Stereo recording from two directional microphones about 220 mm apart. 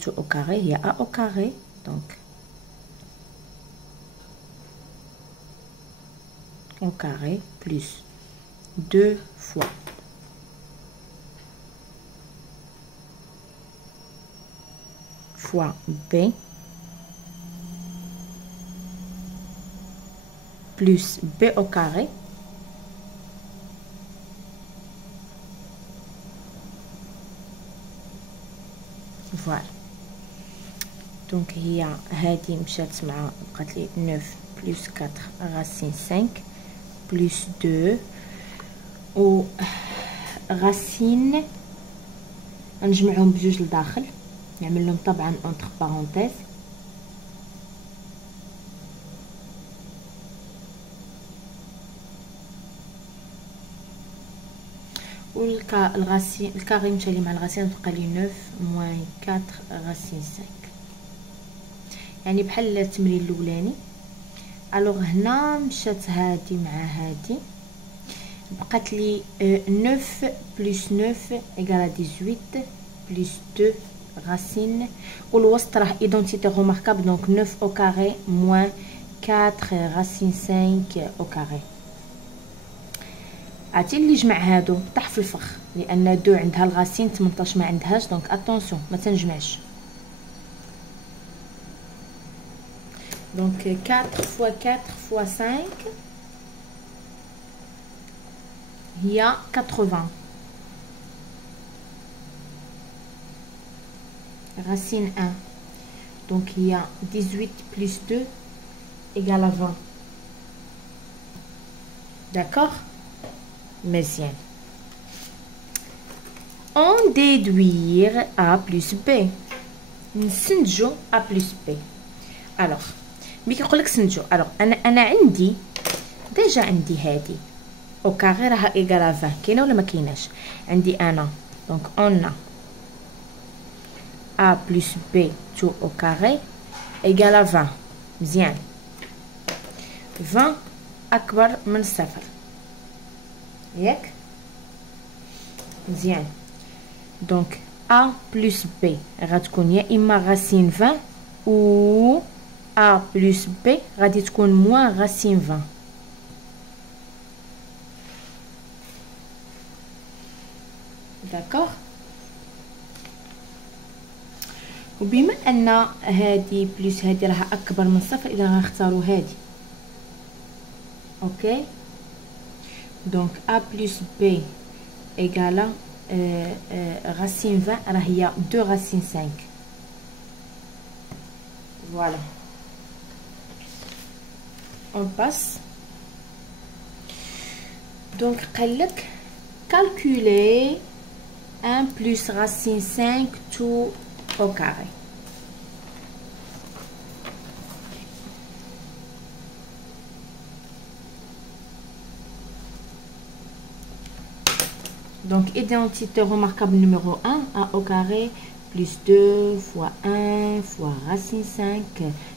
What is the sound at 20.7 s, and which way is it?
Speech, 50° right (ahead or behind).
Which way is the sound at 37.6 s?
45° right (ahead or behind).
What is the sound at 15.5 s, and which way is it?
Speech, 50° right (ahead or behind).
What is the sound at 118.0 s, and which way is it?
Speech, 45° right (ahead or behind).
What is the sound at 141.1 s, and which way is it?
Speech, 50° right (ahead or behind).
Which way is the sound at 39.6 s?
50° right (ahead or behind).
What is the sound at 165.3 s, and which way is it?
Speech, 40° right (ahead or behind).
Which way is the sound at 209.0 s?
40° right (ahead or behind).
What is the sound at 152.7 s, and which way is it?
A woman's voice, 45° right (ahead or behind).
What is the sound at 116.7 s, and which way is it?
Speech, 50° right (ahead or behind).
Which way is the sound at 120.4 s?
45° right (ahead or behind).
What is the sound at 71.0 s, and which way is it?
A woman's voice, 45° right (ahead or behind).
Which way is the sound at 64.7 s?
45° right (ahead or behind).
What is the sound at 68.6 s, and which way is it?
A woman's voice, 50° right (ahead or behind).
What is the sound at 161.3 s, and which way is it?
Speech, 40° right (ahead or behind).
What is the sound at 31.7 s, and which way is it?
Speech, 50° right (ahead or behind).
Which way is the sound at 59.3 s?
55° right (ahead or behind).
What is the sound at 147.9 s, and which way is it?
A woman's voice, 45° right (ahead or behind).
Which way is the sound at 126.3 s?
45° right (ahead or behind).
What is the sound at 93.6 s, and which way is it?
Speech, 35° right (ahead or behind).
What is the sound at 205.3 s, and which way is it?
Speech, 50° right (ahead or behind).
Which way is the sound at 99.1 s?
45° right (ahead or behind).